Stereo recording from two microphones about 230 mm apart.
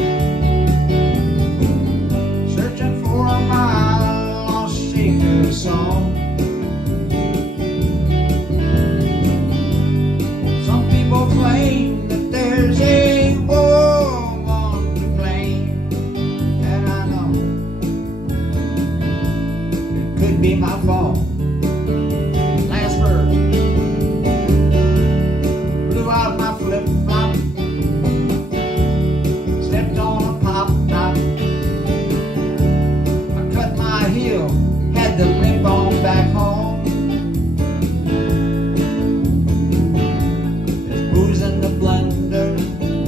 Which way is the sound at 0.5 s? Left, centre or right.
Right.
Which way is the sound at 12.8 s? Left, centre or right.
Centre.